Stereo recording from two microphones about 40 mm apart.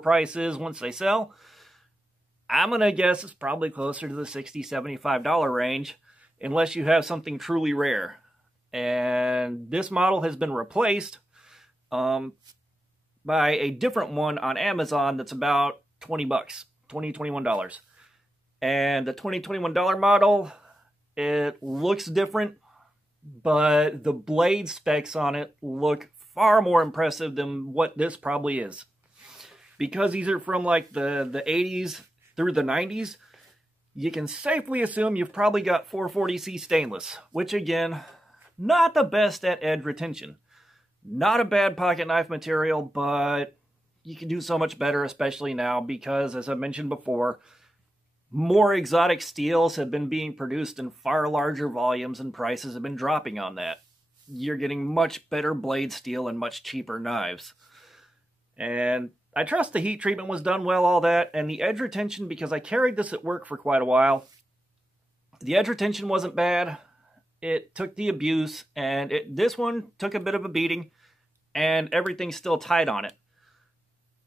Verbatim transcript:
price is once they sell. I'm going to guess it's probably closer to the sixty, seventy-five dollar range, unless you have something truly rare. And this model has been replaced um, by a different one on Amazon that's about twenty bucks, twenty, twenty-one dollars. And the twenty, twenty-one dollar model, it looks different, but the blade specs on it look far more impressive than what this probably is. Because these are from like the, the eighties through the nineties, you can safely assume you've probably got four forty C stainless, which again, not the best at edge retention. Not a bad pocket knife material, but you can do so much better, especially now because, as I mentioned before, more exotic steels have been being produced in far larger volumes and prices have been dropping on that. You're getting much better blade steel and much cheaper knives. And I trust the heat treatment was done well, all that, and the edge retention, because I carried this at work for quite a while, the edge retention wasn't bad. It took the abuse, and it, this one took a bit of a beating, and everything's still tight on it.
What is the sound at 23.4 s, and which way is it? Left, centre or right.
Speech, right.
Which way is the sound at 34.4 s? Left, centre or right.
Right.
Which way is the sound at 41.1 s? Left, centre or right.
Centre.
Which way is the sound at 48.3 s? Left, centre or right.
Centre.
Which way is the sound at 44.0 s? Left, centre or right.
Centre.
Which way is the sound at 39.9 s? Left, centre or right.
Centre.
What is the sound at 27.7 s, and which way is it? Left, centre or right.
Speech, right.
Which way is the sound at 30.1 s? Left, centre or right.
Right.